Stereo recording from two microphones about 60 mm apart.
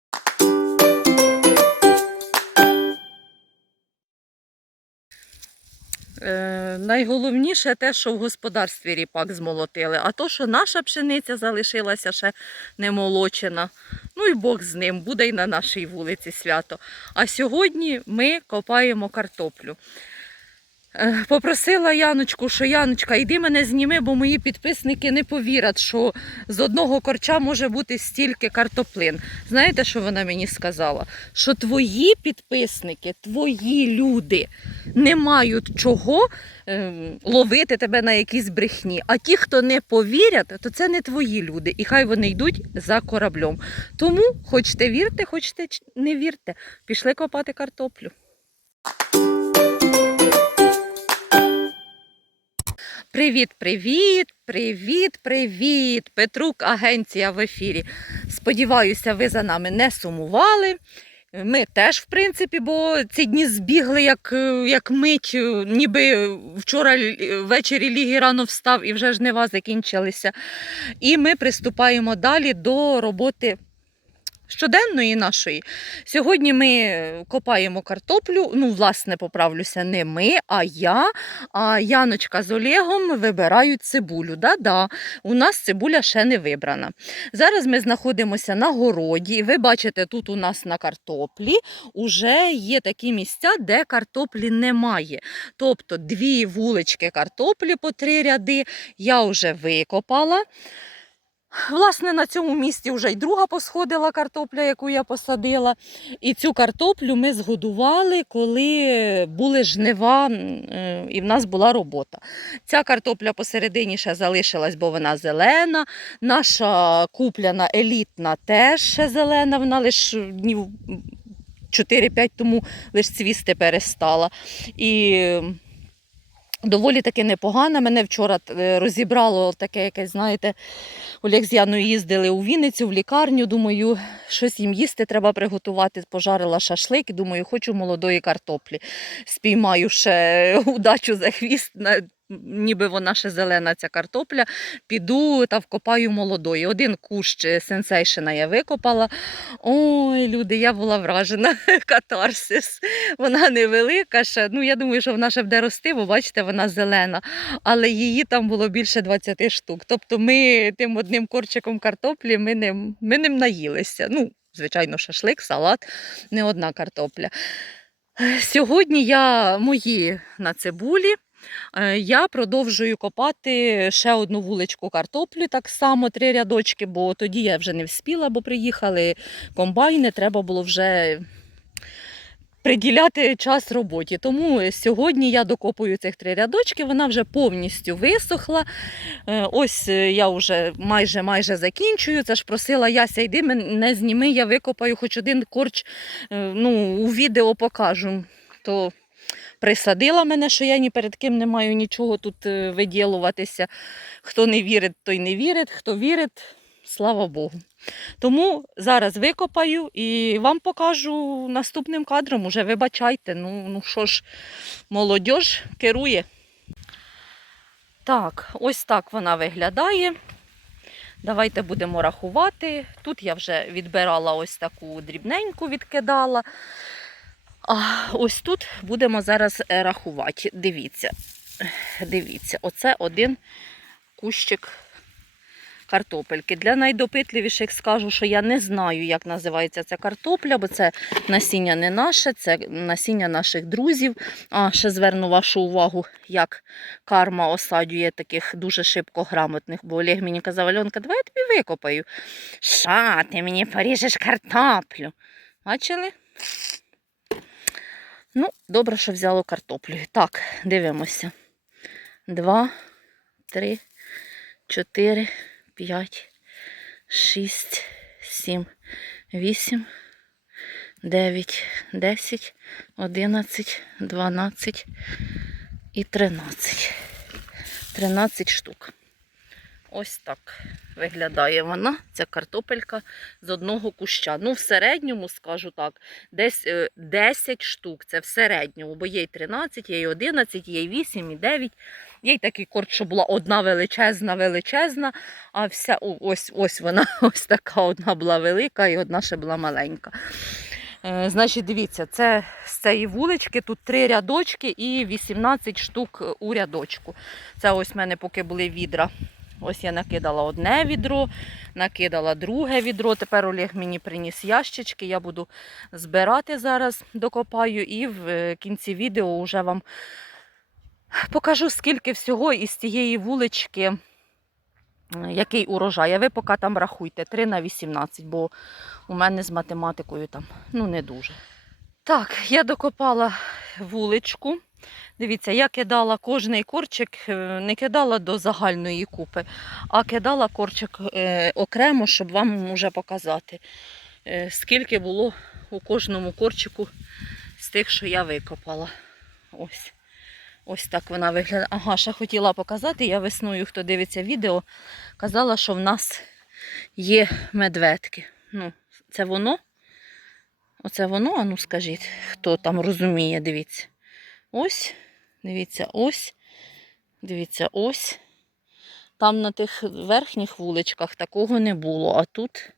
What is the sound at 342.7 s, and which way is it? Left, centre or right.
Speech, centre.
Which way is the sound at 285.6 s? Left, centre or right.
Right.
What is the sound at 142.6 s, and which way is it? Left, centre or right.
A woman's voice, left.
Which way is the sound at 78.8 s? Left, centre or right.
Left.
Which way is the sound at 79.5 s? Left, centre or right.
Left.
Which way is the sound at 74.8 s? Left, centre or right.
Centre.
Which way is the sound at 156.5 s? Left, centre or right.
Left.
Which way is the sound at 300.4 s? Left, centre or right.
Centre.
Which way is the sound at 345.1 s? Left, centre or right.
Right.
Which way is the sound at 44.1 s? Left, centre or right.
Left.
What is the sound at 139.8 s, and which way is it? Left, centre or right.
Speech, left.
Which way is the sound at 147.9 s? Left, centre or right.
Centre.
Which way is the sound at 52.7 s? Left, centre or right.
Left.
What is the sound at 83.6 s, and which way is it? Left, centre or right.
Speech, left.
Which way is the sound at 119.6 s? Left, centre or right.
Centre.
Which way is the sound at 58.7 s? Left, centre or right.
Left.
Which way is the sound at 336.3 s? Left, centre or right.
Centre.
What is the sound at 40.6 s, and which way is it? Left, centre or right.
Speech, left.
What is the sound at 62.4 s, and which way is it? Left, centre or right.
Speech, left.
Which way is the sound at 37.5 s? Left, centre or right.
Left.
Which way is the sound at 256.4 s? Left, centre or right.
Left.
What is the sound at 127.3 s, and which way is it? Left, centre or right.
Speech, left.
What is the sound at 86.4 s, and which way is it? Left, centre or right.
Speech, centre.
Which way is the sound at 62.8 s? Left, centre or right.
Centre.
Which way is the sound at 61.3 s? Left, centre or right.
Left.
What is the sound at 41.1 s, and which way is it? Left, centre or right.
Speech, left.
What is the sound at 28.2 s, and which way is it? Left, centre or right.
Speech, left.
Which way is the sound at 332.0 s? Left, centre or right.
Centre.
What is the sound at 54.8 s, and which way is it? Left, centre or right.
Speech, left.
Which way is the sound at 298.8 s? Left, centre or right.
Left.